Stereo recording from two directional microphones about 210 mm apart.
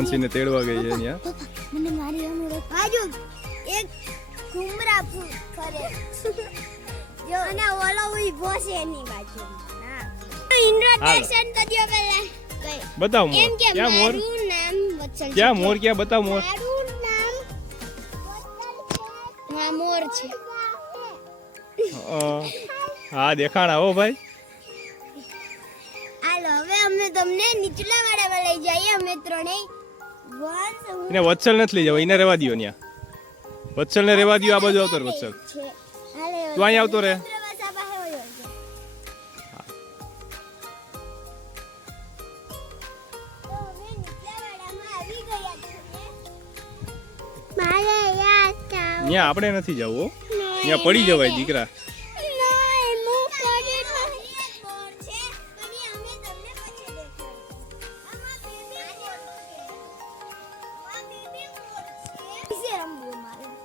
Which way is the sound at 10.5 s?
55° right (ahead or behind).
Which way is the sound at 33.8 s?
Centre (ahead or behind).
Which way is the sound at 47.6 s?
55° right (ahead or behind).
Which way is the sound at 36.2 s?
20° right (ahead or behind).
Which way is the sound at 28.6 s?
50° right (ahead or behind).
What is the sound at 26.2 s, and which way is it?
Music, 50° right (ahead or behind).